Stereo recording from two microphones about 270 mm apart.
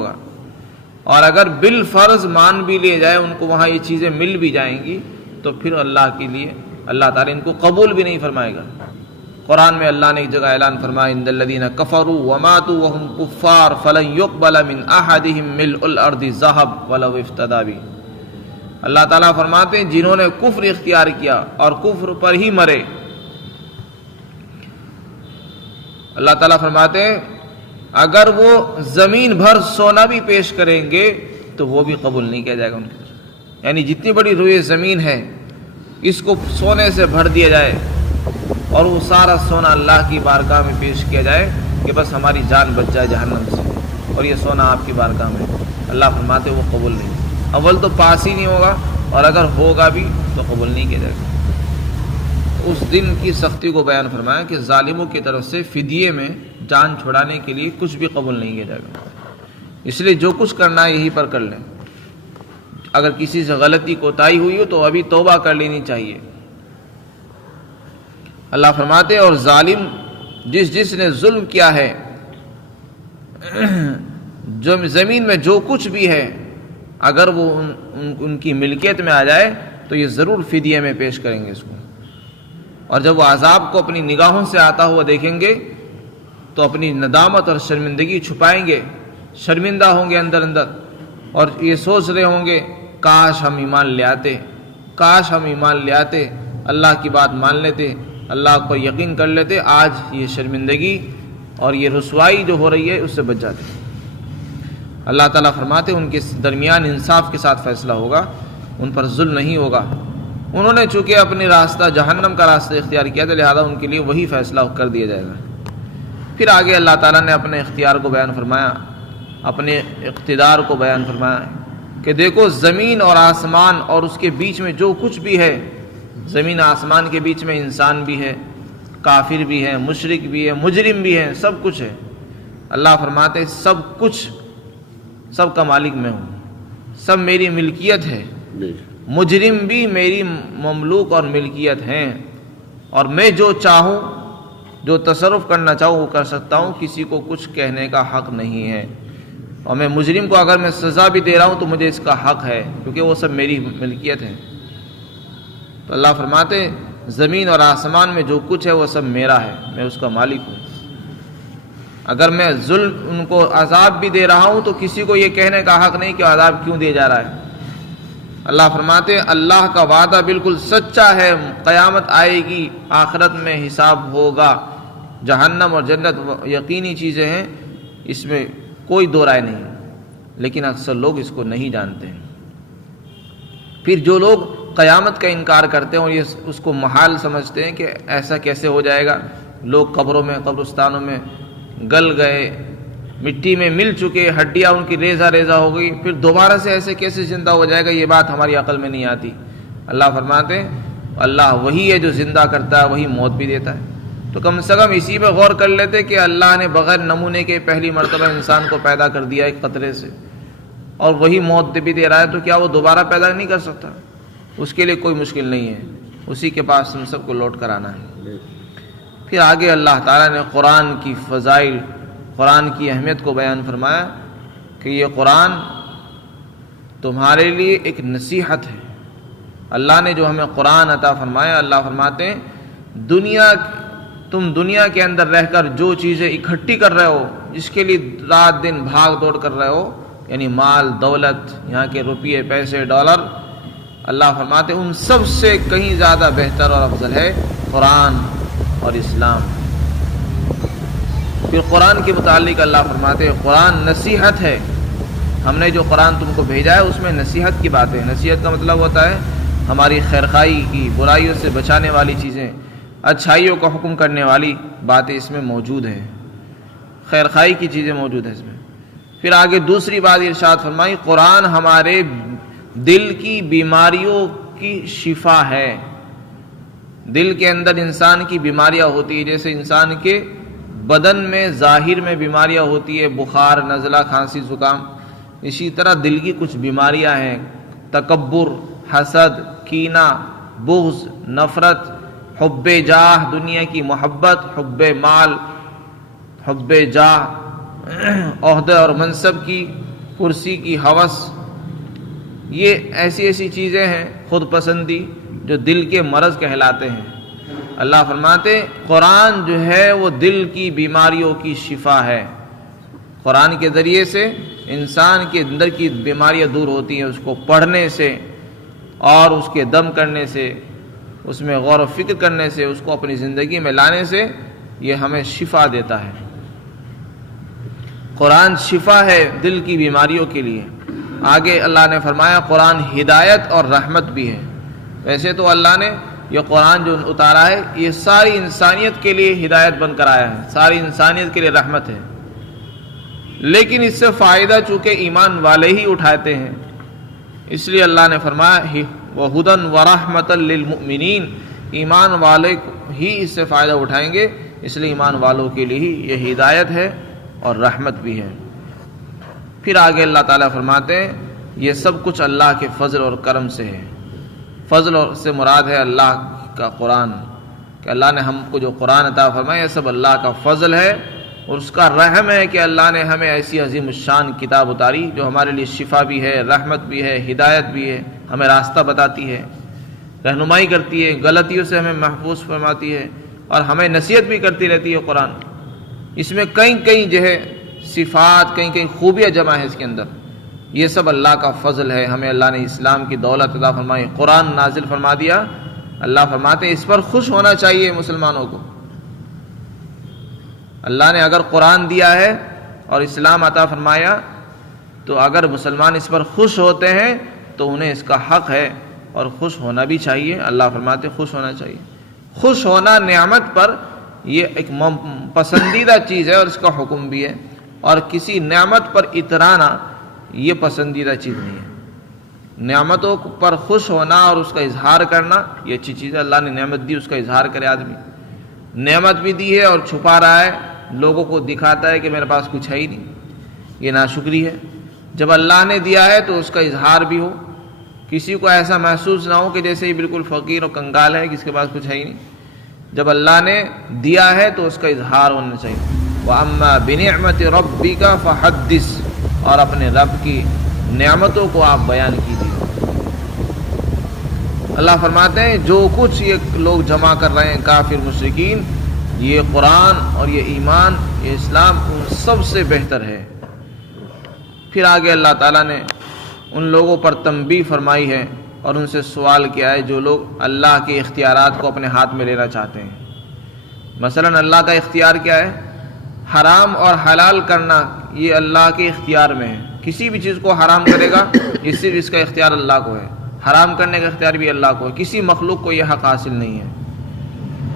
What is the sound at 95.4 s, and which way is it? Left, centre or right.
A man's voice, right.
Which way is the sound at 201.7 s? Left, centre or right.
Right.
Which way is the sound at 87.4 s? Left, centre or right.
Right.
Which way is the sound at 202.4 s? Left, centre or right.
Right.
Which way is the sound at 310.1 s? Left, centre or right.
Right.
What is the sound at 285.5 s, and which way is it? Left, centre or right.
A man's voice, right.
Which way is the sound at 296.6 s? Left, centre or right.
Right.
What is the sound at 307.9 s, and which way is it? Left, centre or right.
A man's voice, right.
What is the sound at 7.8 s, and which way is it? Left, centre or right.
A man's voice, right.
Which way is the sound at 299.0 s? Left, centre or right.
Right.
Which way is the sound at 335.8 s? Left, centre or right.
Right.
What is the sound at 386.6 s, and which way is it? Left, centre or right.
A man's voice, right.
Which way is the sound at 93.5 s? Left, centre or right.
Right.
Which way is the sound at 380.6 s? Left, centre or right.
Right.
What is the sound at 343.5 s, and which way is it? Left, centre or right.
A man's voice, right.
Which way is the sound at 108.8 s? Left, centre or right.
Right.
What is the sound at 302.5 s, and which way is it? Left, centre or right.
A man's voice, right.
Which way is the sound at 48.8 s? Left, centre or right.
Centre.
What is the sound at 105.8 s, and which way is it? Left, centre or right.
A man's voice, right.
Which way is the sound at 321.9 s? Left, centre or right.
Right.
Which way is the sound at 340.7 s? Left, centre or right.
Right.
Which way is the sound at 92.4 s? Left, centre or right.
Right.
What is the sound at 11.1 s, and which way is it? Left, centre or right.
A man's voice, right.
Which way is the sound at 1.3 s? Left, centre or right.
Right.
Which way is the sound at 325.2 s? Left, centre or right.
Right.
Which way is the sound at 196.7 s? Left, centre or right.
Right.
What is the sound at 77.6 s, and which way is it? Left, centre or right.
A man's voice, right.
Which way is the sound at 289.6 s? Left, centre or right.
Right.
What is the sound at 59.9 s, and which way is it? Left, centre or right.
A man's voice, right.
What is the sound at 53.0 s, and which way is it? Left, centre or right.
Speech, centre.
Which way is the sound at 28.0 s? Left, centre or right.
Right.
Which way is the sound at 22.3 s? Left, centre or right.
Right.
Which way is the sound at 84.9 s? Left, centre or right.
Right.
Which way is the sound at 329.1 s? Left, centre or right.
Right.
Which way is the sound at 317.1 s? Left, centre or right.
Right.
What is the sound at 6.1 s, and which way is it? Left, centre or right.
A man's voice, right.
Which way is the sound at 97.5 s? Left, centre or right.
Right.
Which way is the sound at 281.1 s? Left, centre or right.
Right.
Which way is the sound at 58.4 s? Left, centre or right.
Right.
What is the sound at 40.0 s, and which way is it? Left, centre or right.
A man's voice, centre.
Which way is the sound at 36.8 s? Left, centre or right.
Right.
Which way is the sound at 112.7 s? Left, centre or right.
Right.